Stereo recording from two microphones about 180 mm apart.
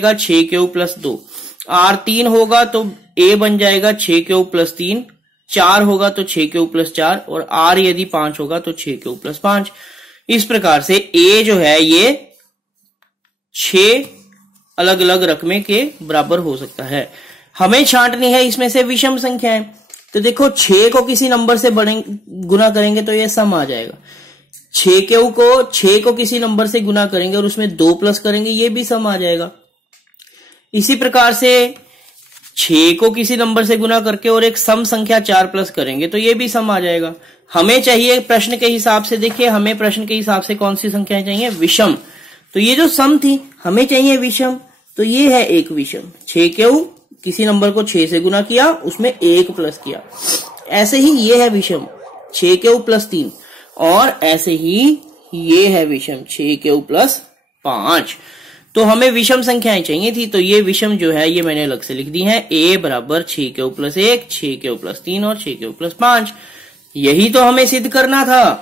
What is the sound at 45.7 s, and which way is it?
Speech, 10° left (ahead or behind).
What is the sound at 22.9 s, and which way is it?
Speech, 15° left (ahead or behind).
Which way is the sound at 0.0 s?
5° right (ahead or behind).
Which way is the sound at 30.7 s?
15° left (ahead or behind).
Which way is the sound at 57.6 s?
5° right (ahead or behind).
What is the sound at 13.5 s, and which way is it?
Speech, centre (ahead or behind).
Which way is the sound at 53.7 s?
20° right (ahead or behind).